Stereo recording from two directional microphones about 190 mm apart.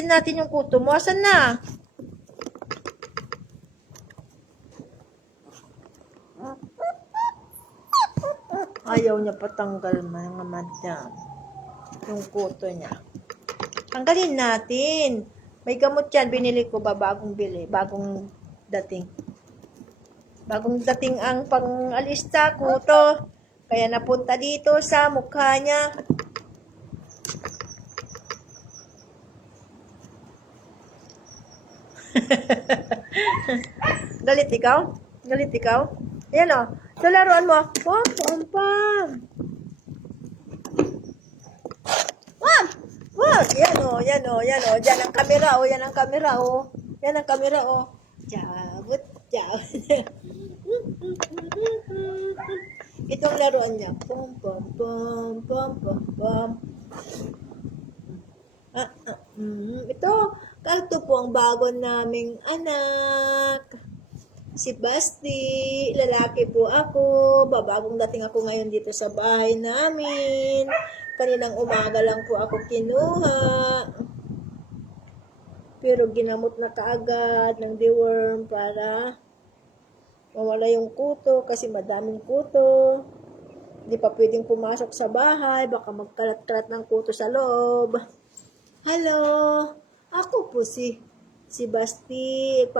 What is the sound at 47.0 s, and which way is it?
Speech, 20° left (ahead or behind).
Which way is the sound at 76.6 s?
30° left (ahead or behind).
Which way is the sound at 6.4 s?
10° right (ahead or behind).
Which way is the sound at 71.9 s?
25° left (ahead or behind).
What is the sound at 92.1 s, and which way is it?
A woman's voice, 25° left (ahead or behind).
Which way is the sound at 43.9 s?
15° left (ahead or behind).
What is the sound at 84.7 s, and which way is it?
A woman's voice, 30° left (ahead or behind).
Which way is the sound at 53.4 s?
30° left (ahead or behind).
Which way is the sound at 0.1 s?
5° left (ahead or behind).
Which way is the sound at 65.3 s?
35° left (ahead or behind).